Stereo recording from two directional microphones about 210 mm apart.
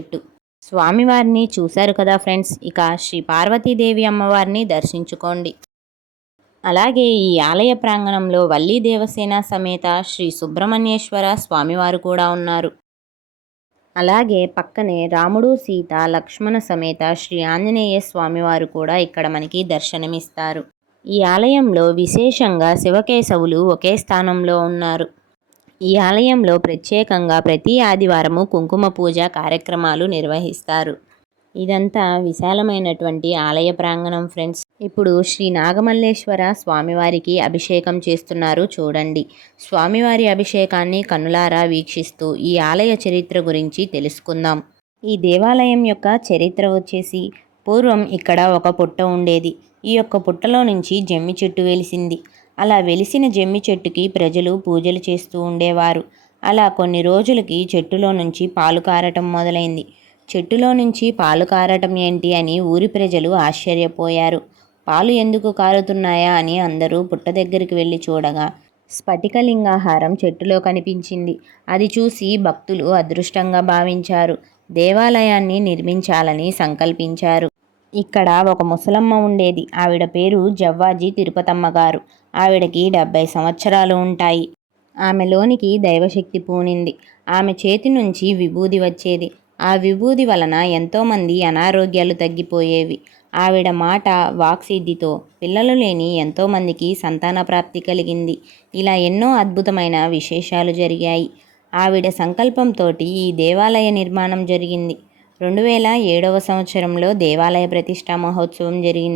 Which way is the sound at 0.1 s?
25° right (ahead or behind).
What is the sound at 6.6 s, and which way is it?
A woman's voice, 35° right (ahead or behind).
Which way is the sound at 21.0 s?
35° right (ahead or behind).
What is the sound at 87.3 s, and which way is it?
Speech, 30° right (ahead or behind).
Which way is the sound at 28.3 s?
30° right (ahead or behind).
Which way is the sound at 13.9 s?
35° right (ahead or behind).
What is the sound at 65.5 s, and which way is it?
A woman's voice, 30° right (ahead or behind).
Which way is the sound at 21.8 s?
35° right (ahead or behind).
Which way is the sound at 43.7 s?
40° right (ahead or behind).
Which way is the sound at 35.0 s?
40° right (ahead or behind).